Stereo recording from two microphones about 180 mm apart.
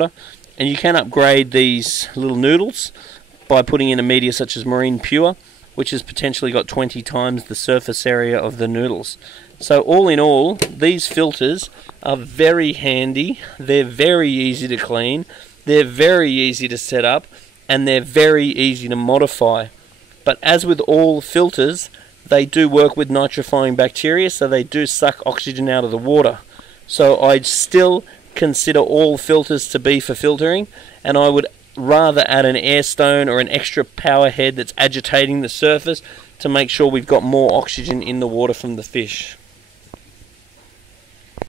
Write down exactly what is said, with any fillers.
And you can upgrade these little noodles by putting in a media such as Marine Pure, which has potentially got twenty times the surface area of the noodles. So all in all, these filters are very handy, they're very easy to clean, they're very easy to set up, and they're very easy to modify. But as with all filters, they do work with nitrifying bacteria, so they do suck oxygen out of the water. So I'd still consider all filters to be for filtering, and I would rather add an air stone or an extra power head that's agitating the surface to make sure we've got more oxygen in the water from the fish.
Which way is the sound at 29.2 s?
10° right (ahead or behind).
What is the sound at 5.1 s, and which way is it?
Speech, 5° right (ahead or behind).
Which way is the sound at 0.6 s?
5° right (ahead or behind).